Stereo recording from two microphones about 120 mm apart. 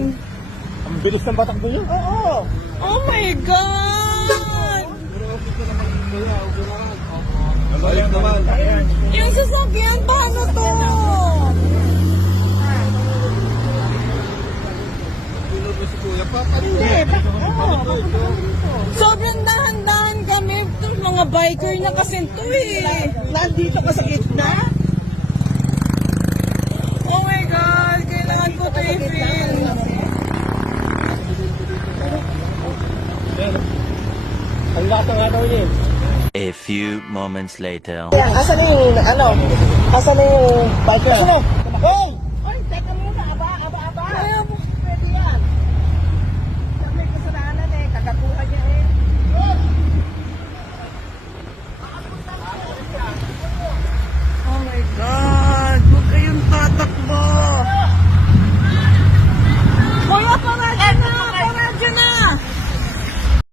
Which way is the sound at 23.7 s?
60° left (ahead or behind).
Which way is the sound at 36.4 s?
Centre (ahead or behind).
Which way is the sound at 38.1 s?
30° left (ahead or behind).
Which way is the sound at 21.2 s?
50° left (ahead or behind).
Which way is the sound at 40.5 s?
45° left (ahead or behind).